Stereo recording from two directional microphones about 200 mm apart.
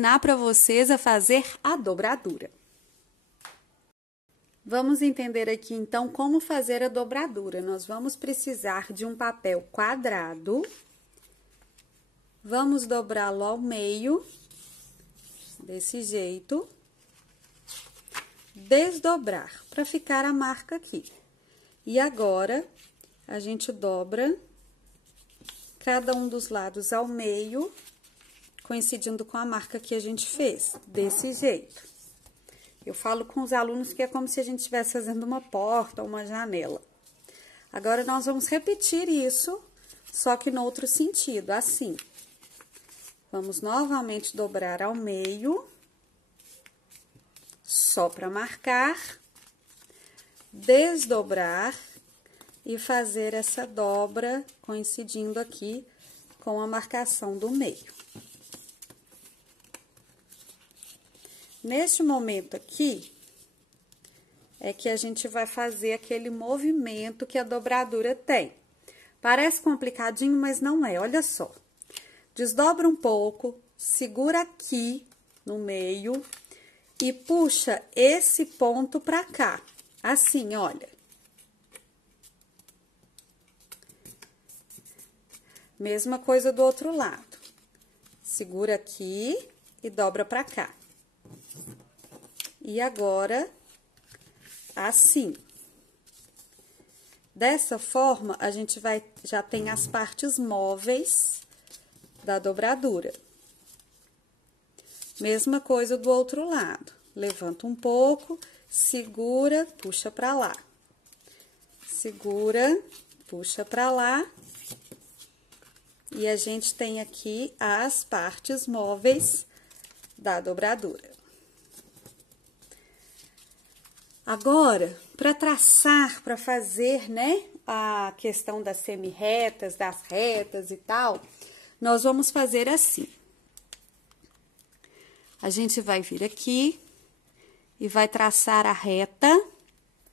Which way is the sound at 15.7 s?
20° left (ahead or behind).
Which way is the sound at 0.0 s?
45° left (ahead or behind).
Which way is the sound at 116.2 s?
25° left (ahead or behind).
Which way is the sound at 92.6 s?
20° left (ahead or behind).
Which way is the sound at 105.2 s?
25° left (ahead or behind).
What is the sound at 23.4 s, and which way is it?
Speech, 30° left (ahead or behind).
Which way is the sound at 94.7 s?
20° left (ahead or behind).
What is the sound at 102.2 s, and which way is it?
A woman's voice, 25° left (ahead or behind).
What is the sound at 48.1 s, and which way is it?
A woman's voice, centre (ahead or behind).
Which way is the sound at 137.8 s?
40° left (ahead or behind).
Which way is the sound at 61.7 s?
20° left (ahead or behind).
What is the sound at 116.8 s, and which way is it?
A woman's voice, 25° left (ahead or behind).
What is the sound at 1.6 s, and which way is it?
A woman's voice, 20° left (ahead or behind).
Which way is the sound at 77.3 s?
20° left (ahead or behind).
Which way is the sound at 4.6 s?
Centre (ahead or behind).